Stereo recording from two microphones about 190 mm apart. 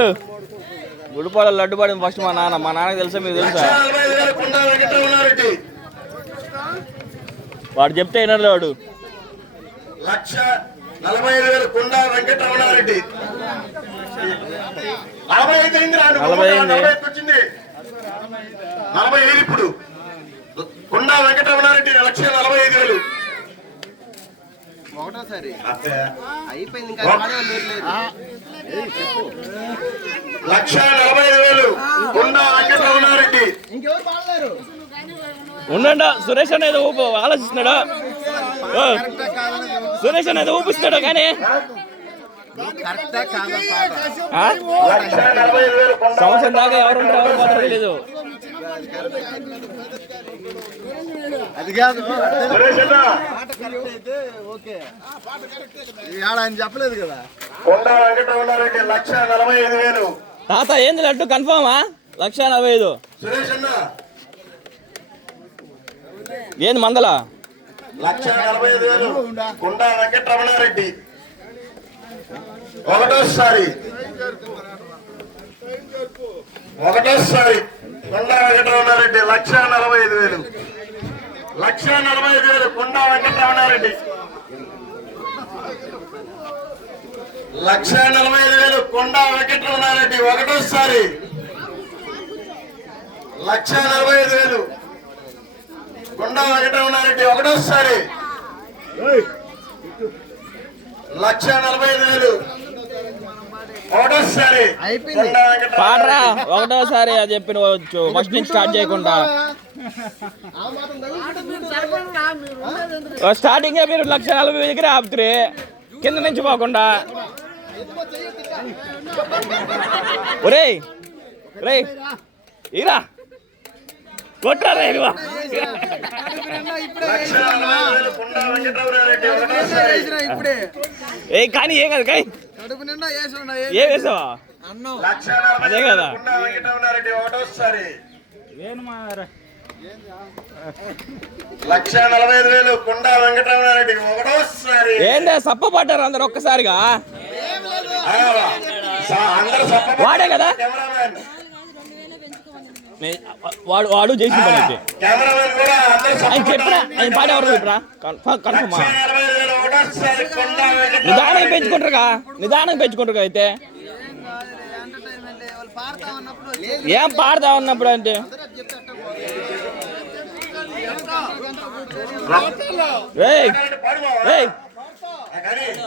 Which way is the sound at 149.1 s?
50° right (ahead or behind).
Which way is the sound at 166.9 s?
15° right (ahead or behind).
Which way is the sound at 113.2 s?
15° right (ahead or behind).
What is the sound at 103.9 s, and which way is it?
A man's voice, 55° right (ahead or behind).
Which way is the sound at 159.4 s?
50° right (ahead or behind).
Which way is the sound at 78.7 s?
25° right (ahead or behind).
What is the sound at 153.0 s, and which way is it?
Speech, 25° right (ahead or behind).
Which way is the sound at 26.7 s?
5° right (ahead or behind).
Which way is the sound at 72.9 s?
25° right (ahead or behind).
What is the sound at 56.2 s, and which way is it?
Speech, 5° left (ahead or behind).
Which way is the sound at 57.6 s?
45° right (ahead or behind).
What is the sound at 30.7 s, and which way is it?
A man's voice, 45° right (ahead or behind).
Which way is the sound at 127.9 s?
55° right (ahead or behind).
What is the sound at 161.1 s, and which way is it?
A man's voice, 20° right (ahead or behind).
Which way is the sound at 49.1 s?
25° right (ahead or behind).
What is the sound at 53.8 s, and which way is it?
Speech, 10° left (ahead or behind).